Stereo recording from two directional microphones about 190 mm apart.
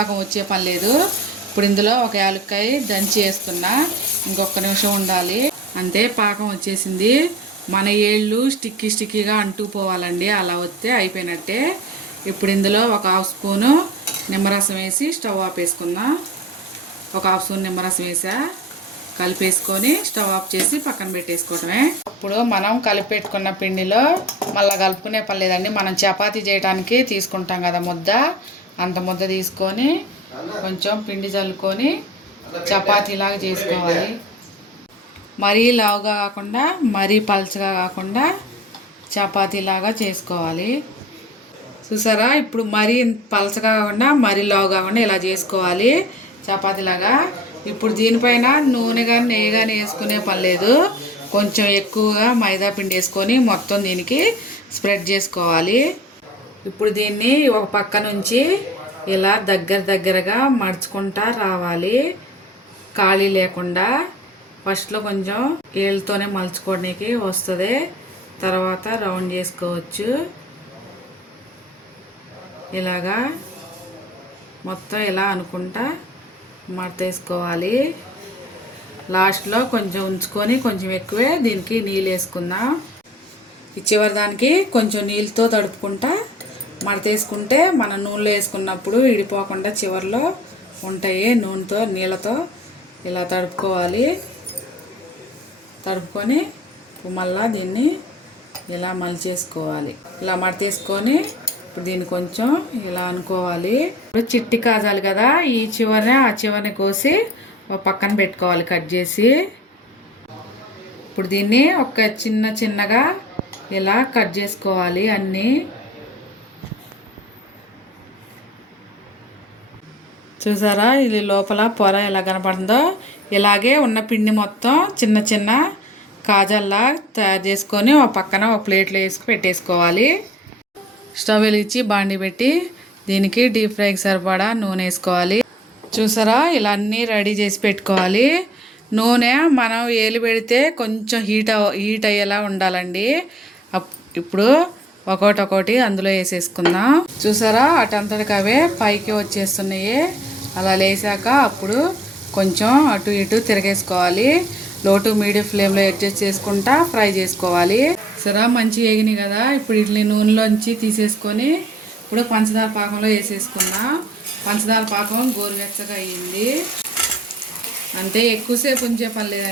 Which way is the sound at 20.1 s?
55° right (ahead or behind).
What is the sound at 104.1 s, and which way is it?
A woman's voice, 75° left (ahead or behind).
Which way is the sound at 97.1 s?
30° left (ahead or behind).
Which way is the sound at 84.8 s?
30° left (ahead or behind).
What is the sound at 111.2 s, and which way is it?
A woman's voice, 65° left (ahead or behind).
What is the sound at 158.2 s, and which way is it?
Speech, 55° right (ahead or behind).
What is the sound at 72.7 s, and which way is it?
Speech, 15° left (ahead or behind).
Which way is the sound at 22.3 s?
45° left (ahead or behind).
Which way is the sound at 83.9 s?
30° left (ahead or behind).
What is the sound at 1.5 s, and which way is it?
Speech, 50° right (ahead or behind).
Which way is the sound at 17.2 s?
55° right (ahead or behind).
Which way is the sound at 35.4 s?
50° left (ahead or behind).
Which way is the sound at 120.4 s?
35° left (ahead or behind).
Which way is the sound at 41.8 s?
40° left (ahead or behind).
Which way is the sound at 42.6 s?
40° left (ahead or behind).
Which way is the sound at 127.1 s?
40° left (ahead or behind).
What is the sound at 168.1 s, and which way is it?
Speech, 50° right (ahead or behind).